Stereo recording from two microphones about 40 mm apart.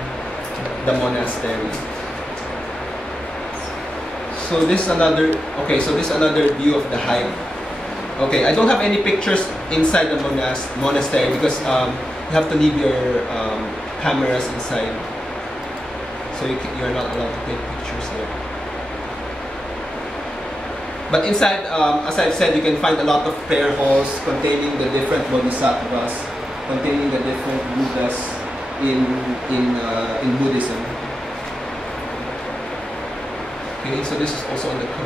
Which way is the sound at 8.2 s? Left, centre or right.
Centre.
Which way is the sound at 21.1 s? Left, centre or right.
Centre.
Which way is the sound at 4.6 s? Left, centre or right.
Left.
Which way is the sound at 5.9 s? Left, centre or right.
Centre.